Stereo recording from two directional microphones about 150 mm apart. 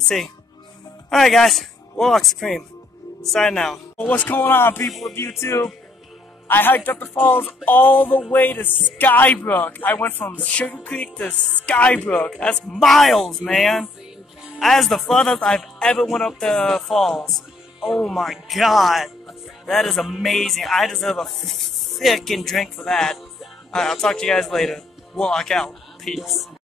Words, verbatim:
See. Alright guys, Warlock Supreme. Signing out. Well, what's going on, people of YouTube? I hiked up the falls all the way to Skybrook. I went from Sugar Creek to Skybrook. That's miles, man. That is the farthest I've ever went up the falls. Oh my god. That is amazing. I deserve a frickin' drink for that. Alright, I'll talk to you guys later. Warlock out. Peace.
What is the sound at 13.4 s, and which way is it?
A man's voice, centre (ahead or behind).